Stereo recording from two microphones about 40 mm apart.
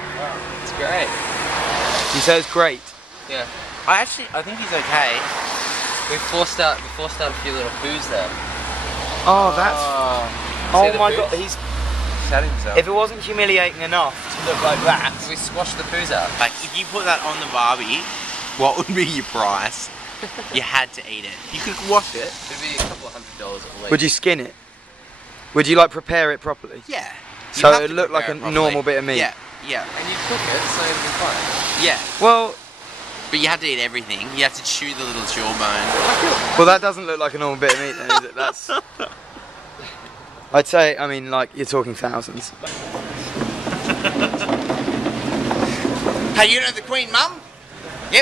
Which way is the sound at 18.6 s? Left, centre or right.
Centre.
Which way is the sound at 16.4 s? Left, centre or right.
Centre.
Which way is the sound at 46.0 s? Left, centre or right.
Centre.